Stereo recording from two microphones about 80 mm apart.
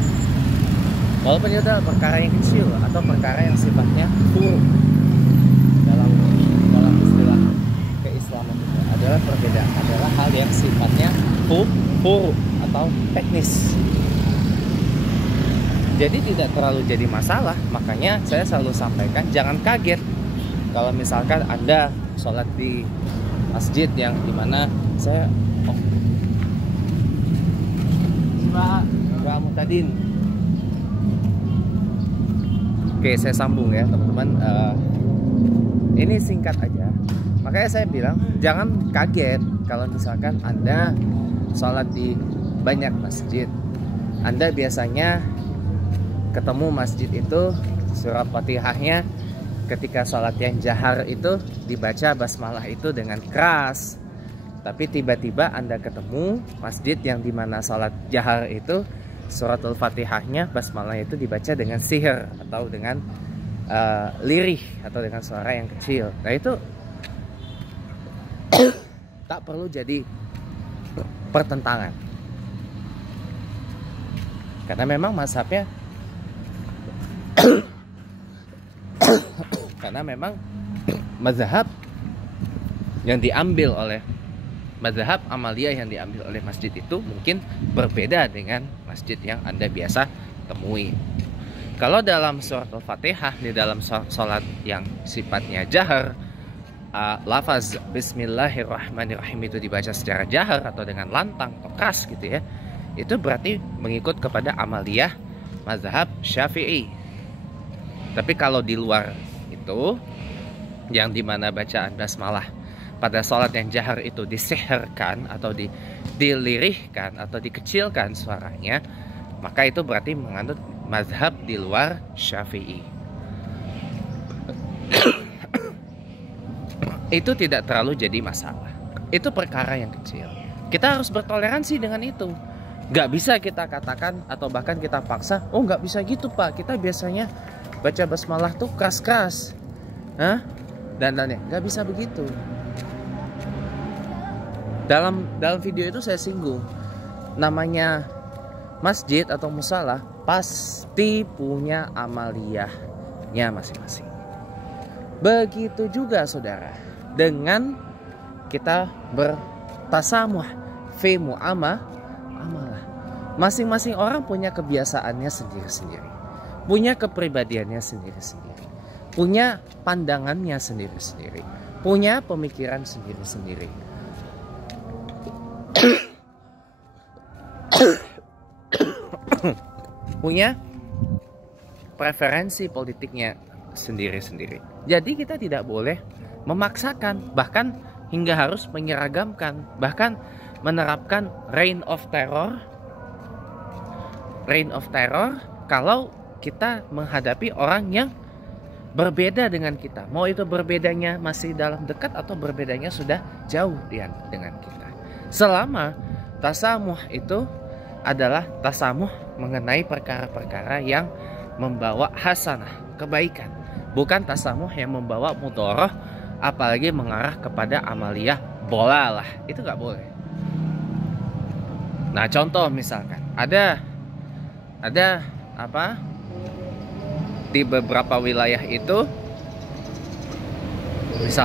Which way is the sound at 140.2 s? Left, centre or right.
Left.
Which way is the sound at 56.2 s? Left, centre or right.
Left.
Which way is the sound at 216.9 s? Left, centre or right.
Centre.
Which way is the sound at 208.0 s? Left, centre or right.
Left.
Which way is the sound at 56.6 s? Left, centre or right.
Left.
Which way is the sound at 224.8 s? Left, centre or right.
Left.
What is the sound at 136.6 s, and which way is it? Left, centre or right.
Speech, left.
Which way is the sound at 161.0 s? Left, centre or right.
Left.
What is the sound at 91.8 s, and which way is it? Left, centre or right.
Speech, left.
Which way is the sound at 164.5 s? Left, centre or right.
Left.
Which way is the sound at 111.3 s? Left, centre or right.
Centre.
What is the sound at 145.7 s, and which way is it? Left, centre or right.
A man's voice, left.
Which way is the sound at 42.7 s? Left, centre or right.
Left.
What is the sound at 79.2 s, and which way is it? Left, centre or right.
Cough, left.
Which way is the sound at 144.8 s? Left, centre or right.
Left.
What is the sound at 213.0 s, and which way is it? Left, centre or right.
Speech, left.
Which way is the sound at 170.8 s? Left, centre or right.
Left.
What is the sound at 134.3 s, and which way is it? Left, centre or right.
Speech, left.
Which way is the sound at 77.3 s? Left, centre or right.
Left.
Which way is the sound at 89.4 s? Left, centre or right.
Left.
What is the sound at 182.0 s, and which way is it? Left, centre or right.
Speech, left.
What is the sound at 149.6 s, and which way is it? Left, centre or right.
A man's voice, left.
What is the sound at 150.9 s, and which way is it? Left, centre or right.
A man's voice, left.